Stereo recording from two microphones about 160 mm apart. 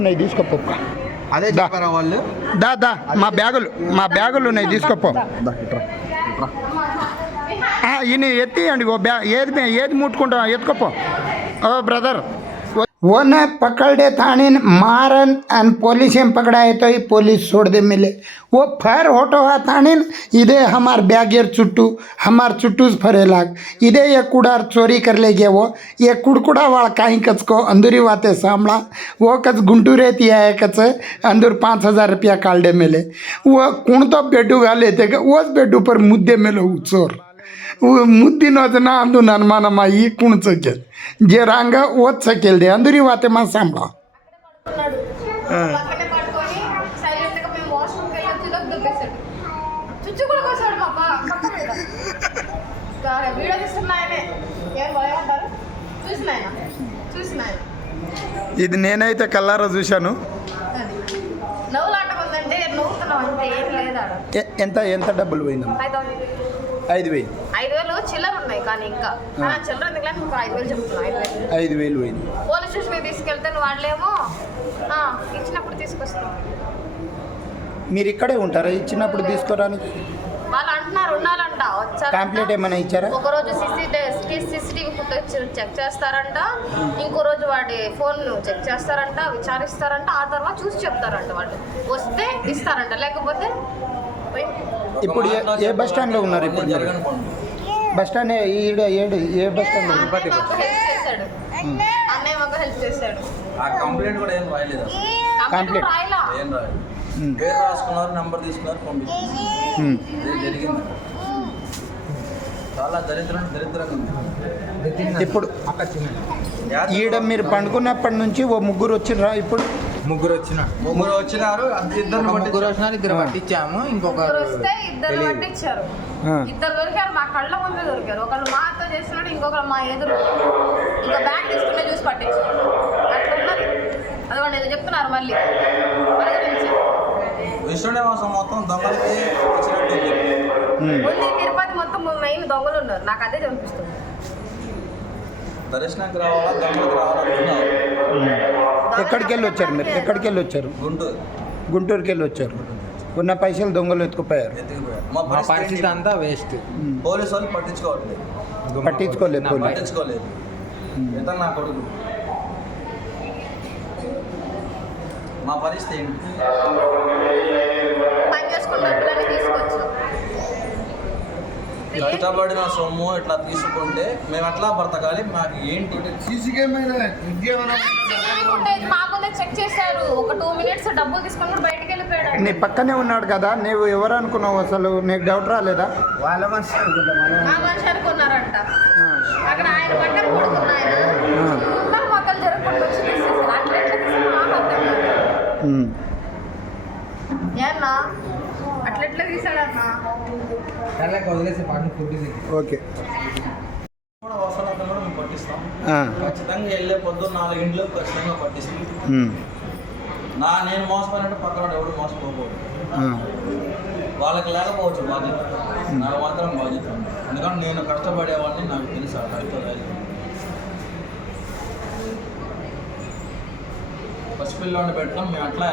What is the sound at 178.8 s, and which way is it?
A woman's voice, 5° right (ahead or behind).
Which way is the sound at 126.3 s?
15° left (ahead or behind).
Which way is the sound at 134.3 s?
15° left (ahead or behind).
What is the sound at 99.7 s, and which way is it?
Speech, 60° left (ahead or behind).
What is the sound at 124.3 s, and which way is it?
A woman's voice, 20° left (ahead or behind).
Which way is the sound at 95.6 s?
Centre (ahead or behind).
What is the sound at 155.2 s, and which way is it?
A man's voice, 20° right (ahead or behind).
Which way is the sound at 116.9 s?
Centre (ahead or behind).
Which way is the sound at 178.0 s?
40° right (ahead or behind).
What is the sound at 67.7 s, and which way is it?
A woman's voice, 5° left (ahead or behind).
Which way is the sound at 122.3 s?
25° right (ahead or behind).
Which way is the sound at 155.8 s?
55° right (ahead or behind).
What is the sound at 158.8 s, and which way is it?
A man's voice, 5° left (ahead or behind).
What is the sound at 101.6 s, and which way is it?
Children playing, 45° left (ahead or behind).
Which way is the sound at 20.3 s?
30° right (ahead or behind).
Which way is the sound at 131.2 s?
15° left (ahead or behind).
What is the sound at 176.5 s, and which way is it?
A man's voice, 75° left (ahead or behind).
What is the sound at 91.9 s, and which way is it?
Speech, 5° right (ahead or behind).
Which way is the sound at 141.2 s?
15° left (ahead or behind).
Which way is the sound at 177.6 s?
20° right (ahead or behind).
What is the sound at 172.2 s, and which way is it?
Speech, 25° right (ahead or behind).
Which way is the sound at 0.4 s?
35° left (ahead or behind).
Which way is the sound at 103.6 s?
15° right (ahead or behind).